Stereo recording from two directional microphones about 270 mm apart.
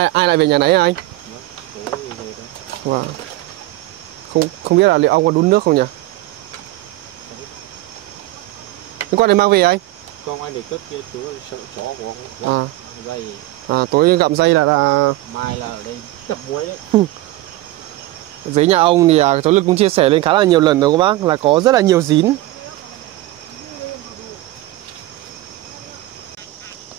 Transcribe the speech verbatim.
Ai lại về nhà nấy hả anh? Wow. Không không biết là liệu ong có đun nước không nhỉ? Những con này mang về anh? Con anh để cất kia chú sợ chó của ông. À. Dây. À, tối gặm dây là là mai là ở đây đập muối đấy. Dưới nhà ông thì à, cháu Lực cũng chia sẻ lên khá là nhiều lần rồi các bác, là có rất là nhiều dín.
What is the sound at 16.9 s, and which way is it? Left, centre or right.
Speech, centre.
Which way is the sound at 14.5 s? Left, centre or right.
Right.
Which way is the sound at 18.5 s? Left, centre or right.
Right.